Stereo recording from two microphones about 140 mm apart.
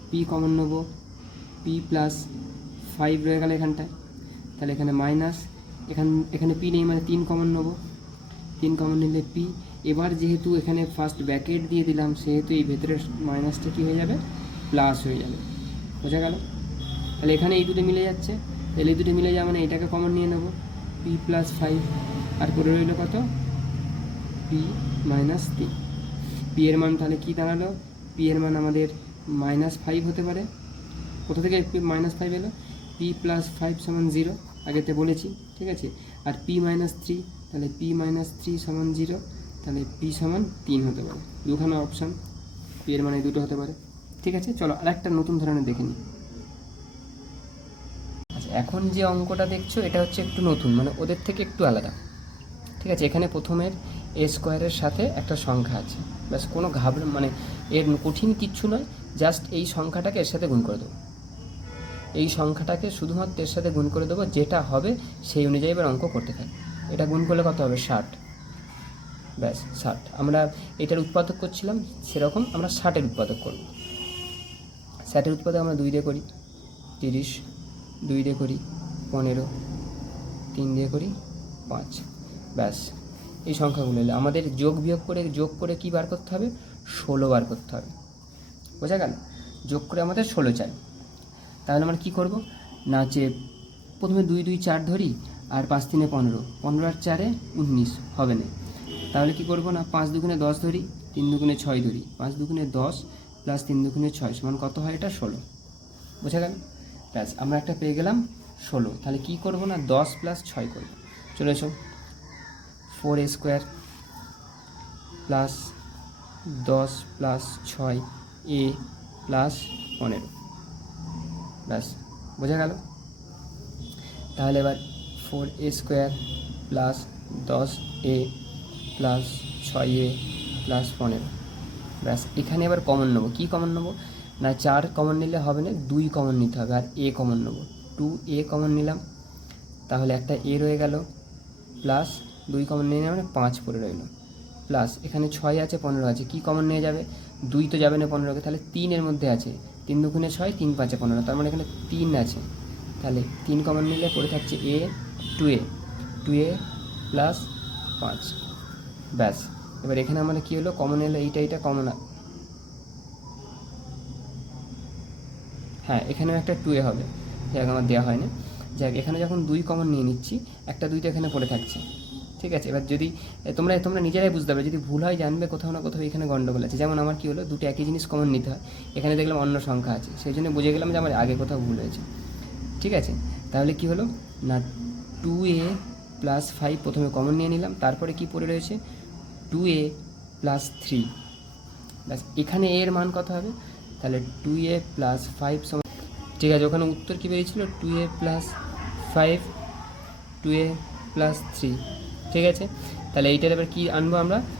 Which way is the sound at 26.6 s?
40° right (ahead or behind).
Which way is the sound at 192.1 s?
35° right (ahead or behind).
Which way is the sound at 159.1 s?
35° right (ahead or behind).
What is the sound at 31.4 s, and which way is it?
Speech, 45° right (ahead or behind).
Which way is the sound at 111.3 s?
45° right (ahead or behind).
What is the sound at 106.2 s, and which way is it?
Speech, 40° right (ahead or behind).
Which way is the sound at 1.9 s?
40° right (ahead or behind).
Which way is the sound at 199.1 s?
50° right (ahead or behind).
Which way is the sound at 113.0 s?
40° right (ahead or behind).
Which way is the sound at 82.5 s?
35° right (ahead or behind).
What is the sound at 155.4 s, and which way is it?
Speech, 50° right (ahead or behind).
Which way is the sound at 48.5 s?
25° right (ahead or behind).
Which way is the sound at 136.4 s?
40° right (ahead or behind).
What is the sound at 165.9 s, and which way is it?
Speech, 45° right (ahead or behind).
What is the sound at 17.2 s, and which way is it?
Speech, 40° right (ahead or behind).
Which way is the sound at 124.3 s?
35° right (ahead or behind).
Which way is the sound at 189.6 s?
45° right (ahead or behind).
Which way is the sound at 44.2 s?
25° right (ahead or behind).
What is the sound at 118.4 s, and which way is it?
Speech, 50° right (ahead or behind).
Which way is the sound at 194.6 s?
40° right (ahead or behind).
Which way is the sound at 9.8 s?
40° right (ahead or behind).